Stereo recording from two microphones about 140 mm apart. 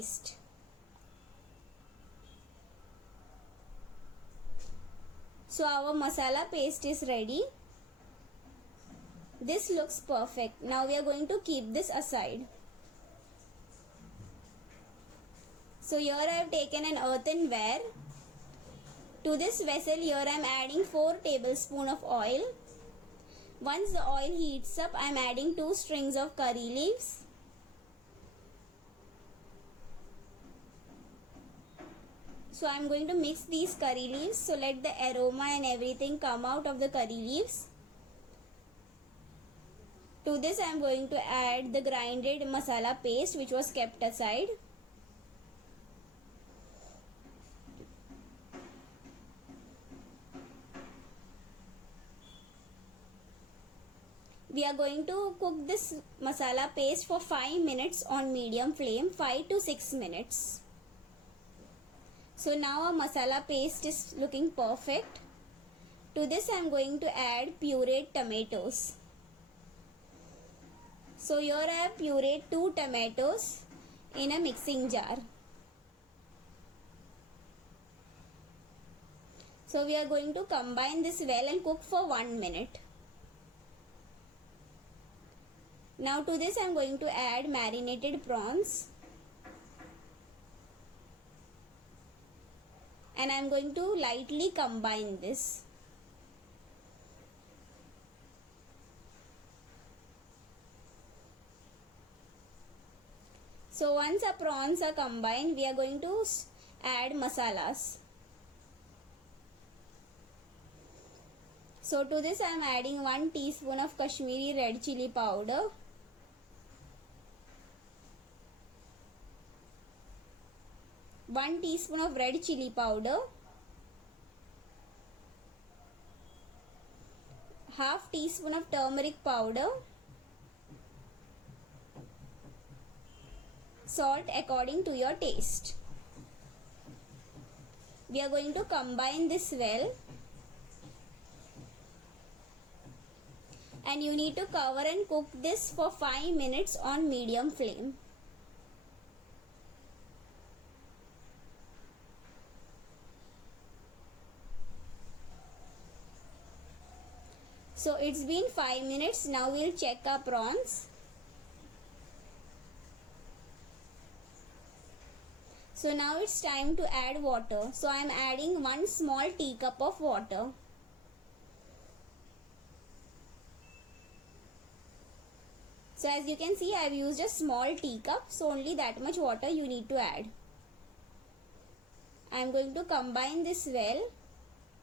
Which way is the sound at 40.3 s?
40° right (ahead or behind).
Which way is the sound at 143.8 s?
40° right (ahead or behind).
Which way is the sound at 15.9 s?
40° right (ahead or behind).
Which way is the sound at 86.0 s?
35° right (ahead or behind).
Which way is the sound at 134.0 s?
40° right (ahead or behind).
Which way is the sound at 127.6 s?
35° right (ahead or behind).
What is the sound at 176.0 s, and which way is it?
A woman's voice, 40° right (ahead or behind).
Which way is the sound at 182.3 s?
40° right (ahead or behind).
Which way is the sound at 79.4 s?
40° right (ahead or behind).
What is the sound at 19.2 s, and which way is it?
A woman's voice, 40° right (ahead or behind).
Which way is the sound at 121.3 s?
35° right (ahead or behind).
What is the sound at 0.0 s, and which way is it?
Whispering, 40° right (ahead or behind).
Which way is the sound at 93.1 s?
40° right (ahead or behind).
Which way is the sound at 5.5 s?
35° right (ahead or behind).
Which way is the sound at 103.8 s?
40° right (ahead or behind).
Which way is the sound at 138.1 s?
40° right (ahead or behind).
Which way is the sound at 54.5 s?
40° right (ahead or behind).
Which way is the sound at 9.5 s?
35° right (ahead or behind).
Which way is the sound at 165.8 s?
40° right (ahead or behind).